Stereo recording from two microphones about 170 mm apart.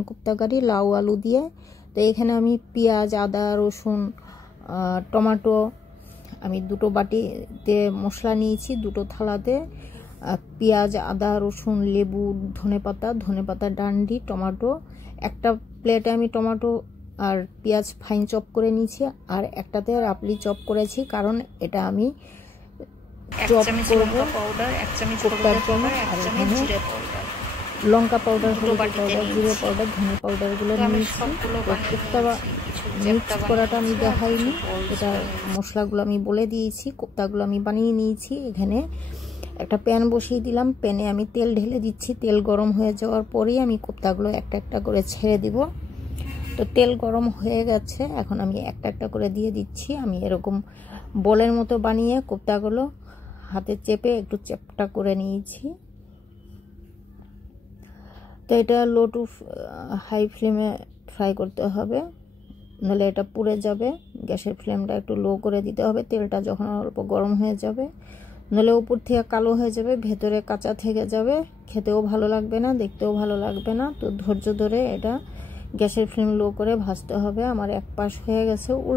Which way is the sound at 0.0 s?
20° left (ahead or behind).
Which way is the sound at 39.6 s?
10° left (ahead or behind).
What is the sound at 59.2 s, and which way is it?
Speech, 15° left (ahead or behind).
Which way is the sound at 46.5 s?
5° left (ahead or behind).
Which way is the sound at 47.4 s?
20° left (ahead or behind).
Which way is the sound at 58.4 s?
15° left (ahead or behind).